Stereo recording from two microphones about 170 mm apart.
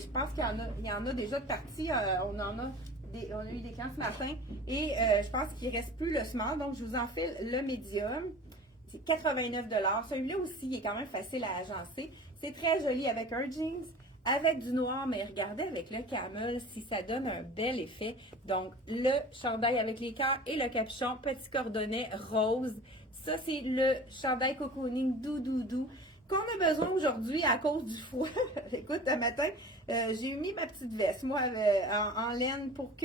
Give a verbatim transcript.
Je pense qu'il y en a, il y en a déjà de partis. Euh, on en a des, on a eu des camps ce matin. Et euh, je pense qu'il ne reste plus le small. Donc, je vous enfile le médium. C'est quatre-vingt-neuf dollars. Celui-là aussi, il est quand même facile à agencer. C'est très joli avec un jeans, avec du noir, mais regardez avec le camel si ça donne un bel effet. Donc, le chandail avec les cœurs et le capuchon, petit cordonnet rose. Ça, c'est le chandail cocooning doux, doux, doux qu'on a besoin aujourd'hui à cause du froid. Écoute, un matin, euh, j'ai mis ma petite veste, moi, euh, en, en laine pour que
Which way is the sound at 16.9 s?
30° left (ahead or behind).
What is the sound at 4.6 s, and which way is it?
A woman's voice, 25° left (ahead or behind).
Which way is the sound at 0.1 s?
20° left (ahead or behind).